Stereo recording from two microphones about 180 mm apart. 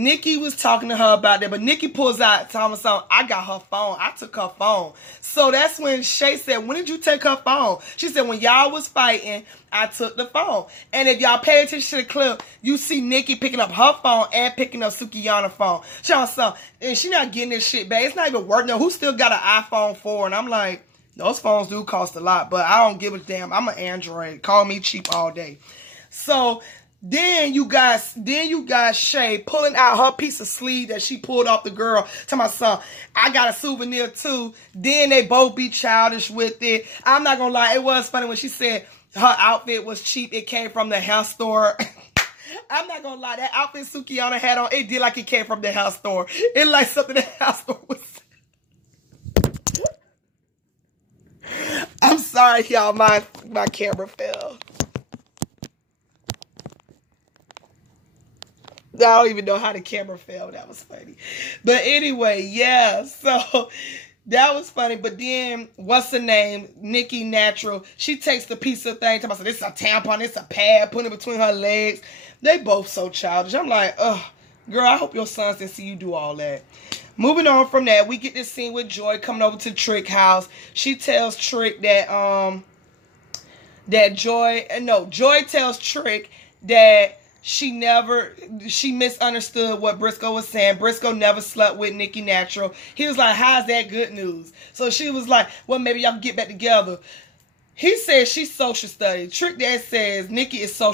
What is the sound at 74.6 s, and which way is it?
Speech, 50° left (ahead or behind).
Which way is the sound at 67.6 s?
40° left (ahead or behind).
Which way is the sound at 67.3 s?
55° left (ahead or behind).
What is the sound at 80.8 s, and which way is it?
Speech, 40° left (ahead or behind).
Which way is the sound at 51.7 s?
10° left (ahead or behind).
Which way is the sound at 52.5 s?
Centre (ahead or behind).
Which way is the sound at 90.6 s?
50° left (ahead or behind).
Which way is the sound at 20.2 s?
10° left (ahead or behind).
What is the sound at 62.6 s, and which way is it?
Speech, 50° left (ahead or behind).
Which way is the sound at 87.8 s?
50° left (ahead or behind).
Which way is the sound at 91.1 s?
40° left (ahead or behind).